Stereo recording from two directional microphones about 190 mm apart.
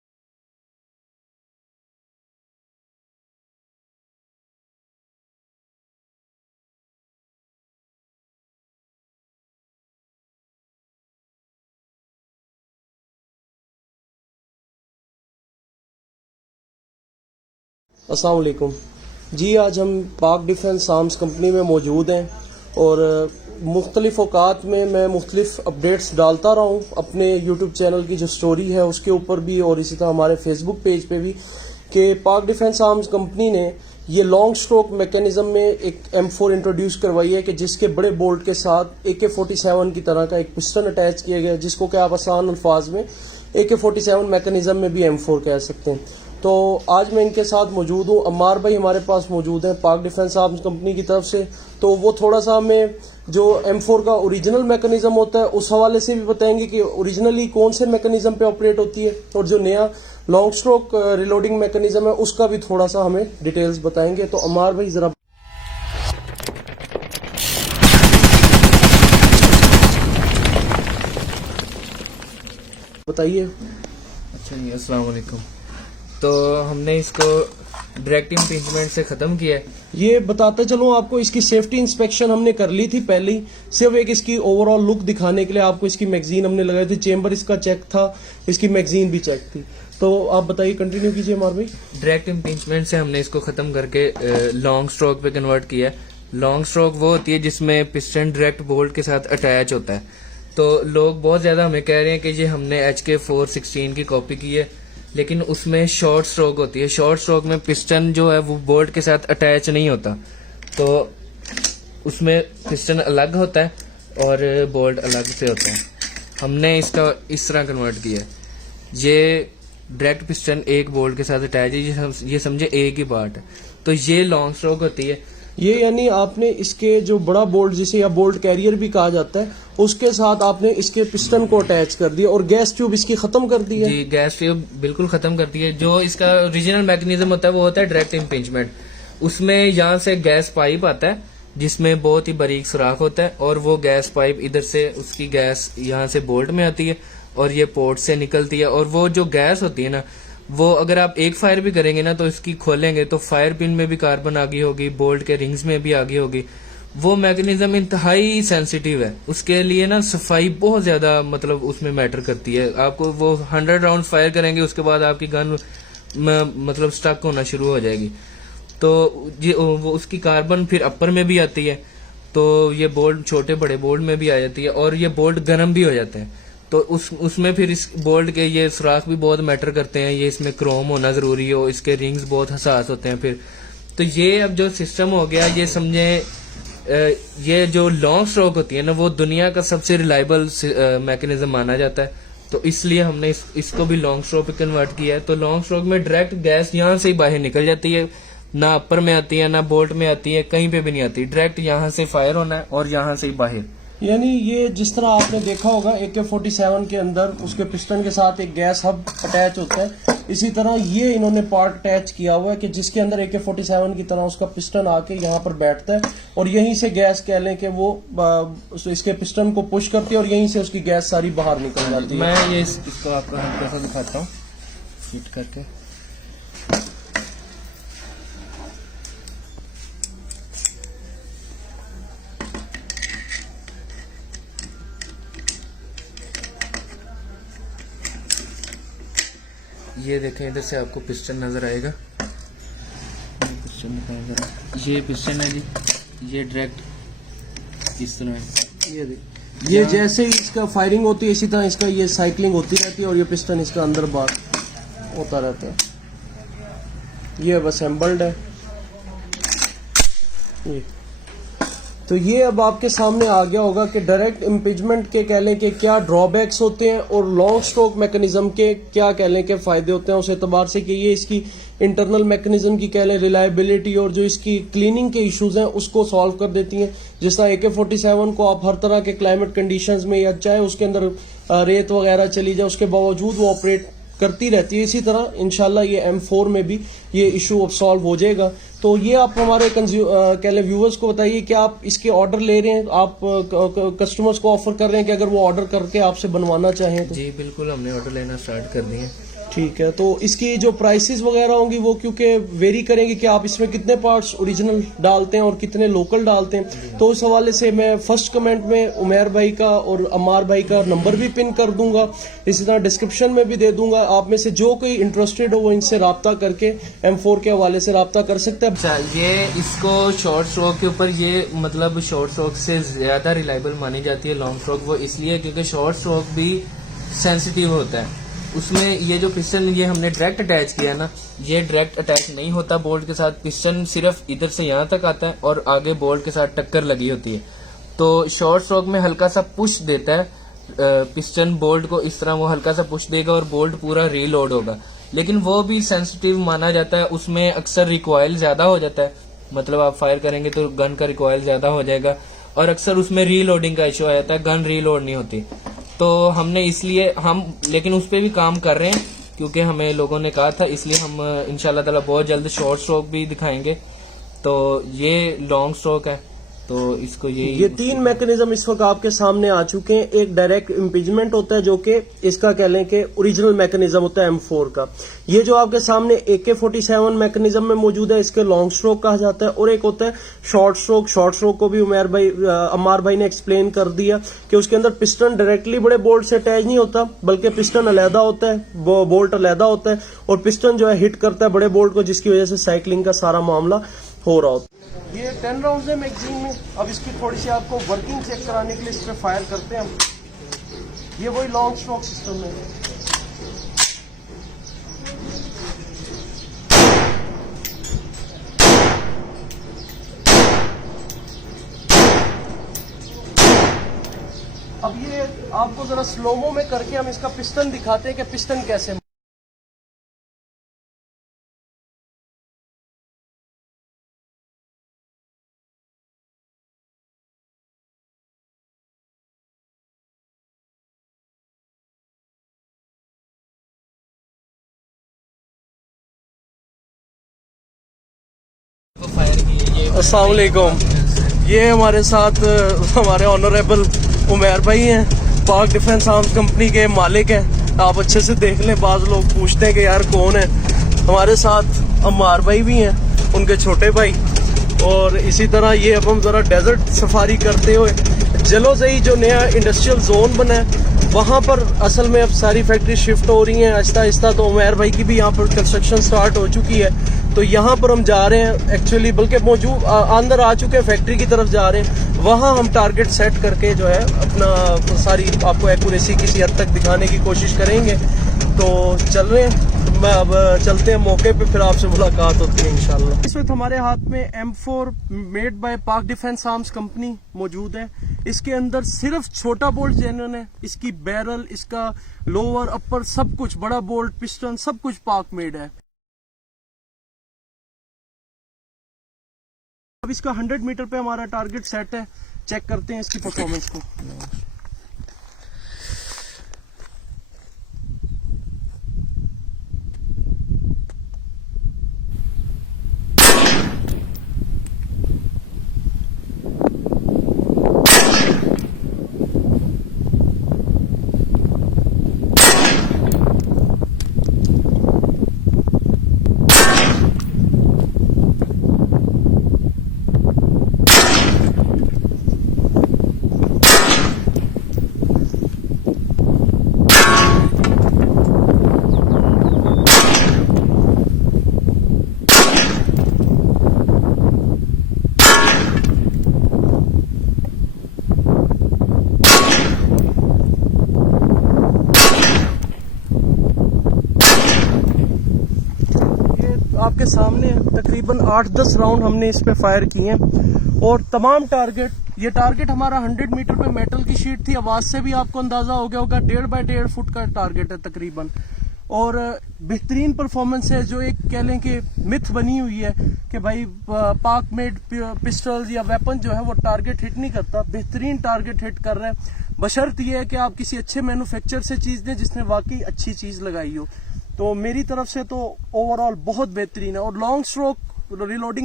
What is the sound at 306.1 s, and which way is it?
A man's voice, 40° right (ahead or behind).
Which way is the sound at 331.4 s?
30° left (ahead or behind).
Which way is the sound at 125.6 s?
25° right (ahead or behind).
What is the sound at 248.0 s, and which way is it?
Speech, 35° left (ahead or behind).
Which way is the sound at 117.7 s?
60° left (ahead or behind).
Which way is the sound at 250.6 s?
20° right (ahead or behind).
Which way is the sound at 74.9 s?
50° left (ahead or behind).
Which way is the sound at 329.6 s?
20° left (ahead or behind).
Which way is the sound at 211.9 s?
35° right (ahead or behind).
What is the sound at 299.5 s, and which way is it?
Speech, 40° right (ahead or behind).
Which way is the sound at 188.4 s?
55° left (ahead or behind).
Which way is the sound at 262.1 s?
20° right (ahead or behind).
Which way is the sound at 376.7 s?
10° right (ahead or behind).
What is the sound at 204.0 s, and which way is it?
A man's voice, 30° right (ahead or behind).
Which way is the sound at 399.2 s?
5° right (ahead or behind).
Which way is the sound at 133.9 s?
55° left (ahead or behind).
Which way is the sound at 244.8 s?
35° left (ahead or behind).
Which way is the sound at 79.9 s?
30° right (ahead or behind).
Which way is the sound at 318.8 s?
15° left (ahead or behind).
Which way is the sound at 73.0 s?
15° right (ahead or behind).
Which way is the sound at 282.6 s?
35° right (ahead or behind).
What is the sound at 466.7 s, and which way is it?
Speech, centre (ahead or behind).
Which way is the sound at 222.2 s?
25° left (ahead or behind).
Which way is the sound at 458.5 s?
Centre (ahead or behind).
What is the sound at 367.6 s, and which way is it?
A man's voice, 15° right (ahead or behind).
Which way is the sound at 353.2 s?
30° left (ahead or behind).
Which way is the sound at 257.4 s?
15° right (ahead or behind).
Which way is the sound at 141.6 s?
50° left (ahead or behind).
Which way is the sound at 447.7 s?
Centre (ahead or behind).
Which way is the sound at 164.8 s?
55° left (ahead or behind).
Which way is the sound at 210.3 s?
25° right (ahead or behind).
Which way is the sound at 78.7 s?
45° left (ahead or behind).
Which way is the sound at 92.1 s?
55° left (ahead or behind).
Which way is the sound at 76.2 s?
40° left (ahead or behind).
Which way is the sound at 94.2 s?
55° left (ahead or behind).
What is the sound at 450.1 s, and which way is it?
Speech, centre (ahead or behind).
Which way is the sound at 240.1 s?
60° left (ahead or behind).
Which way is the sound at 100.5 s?
60° left (ahead or behind).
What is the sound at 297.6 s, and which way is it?
Speech, 50° left (ahead or behind).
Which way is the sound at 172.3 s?
60° left (ahead or behind).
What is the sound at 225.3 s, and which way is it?
Speech, 45° left (ahead or behind).